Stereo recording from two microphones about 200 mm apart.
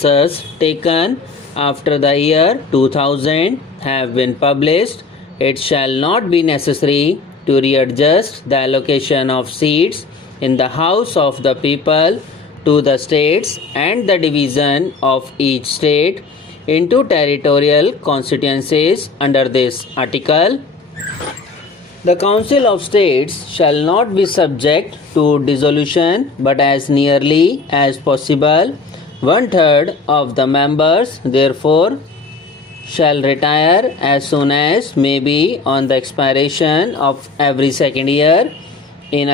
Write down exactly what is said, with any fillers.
Census taken after the year two thousand have been published, it shall not be necessary to readjust the allocation of seats in the House of the People to the states and the division of each state into territorial constituencies under this article. The Council of States shall not be subject to dissolution, but as nearly as possible one-third of the members therefore shall retire as soon as may be on the expiration of every second year in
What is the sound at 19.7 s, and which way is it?
Speech, 30° left (ahead or behind).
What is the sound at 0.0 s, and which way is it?
Speech, 30° left (ahead or behind).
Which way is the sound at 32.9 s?
25° left (ahead or behind).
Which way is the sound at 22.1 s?
30° left (ahead or behind).